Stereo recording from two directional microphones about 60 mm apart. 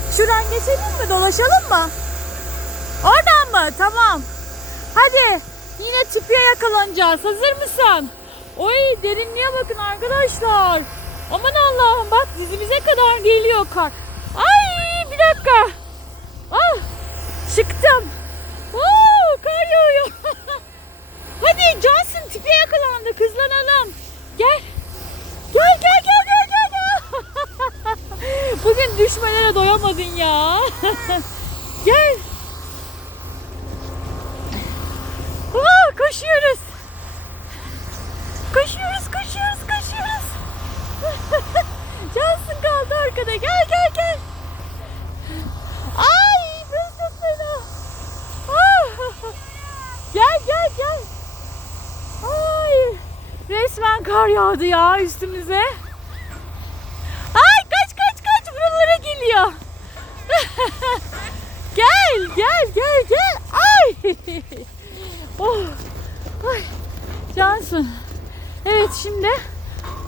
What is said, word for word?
Şuradan geçelim mi? Dolaşalım mı? Oradan mı? Tamam. Hadi. Yine tüpüye yakalanacağız. Hazır mısın? Oy, derinliğe bakın arkadaşlar. Aman Allah'ım, bak dizimize kadar geliyor kar. Ay, bir dakika. Ah, çıktım. Oo, kar yağıyor. Hadi Johnson, tüpüye yakalandık. Hızlanalım. Gel. Gel gel gel gel gel. Bugün düşmelere doyamadın ya. Gel. Oo, koşuyoruz. Koşuyoruz, koşuyoruz, koşuyoruz. Johnson kaldı arkada. Gel, gel, gel. Ay, ben çok fena. Gel, gel, gel. Ay, resmen kar yağdı ya üstümüze. Ay, kaç, kaç, kaç. Buralara geliyor. Gel, gel, gel, gel. Ay. Oh. Ay. Johnson. Evet, şimdi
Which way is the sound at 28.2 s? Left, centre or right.
Left.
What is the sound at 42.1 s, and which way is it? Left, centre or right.
Vehicle, left.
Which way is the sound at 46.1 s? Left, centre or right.
Left.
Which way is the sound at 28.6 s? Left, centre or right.
Left.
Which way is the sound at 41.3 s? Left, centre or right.
Left.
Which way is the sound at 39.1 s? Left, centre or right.
Centre.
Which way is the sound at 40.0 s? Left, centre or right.
Centre.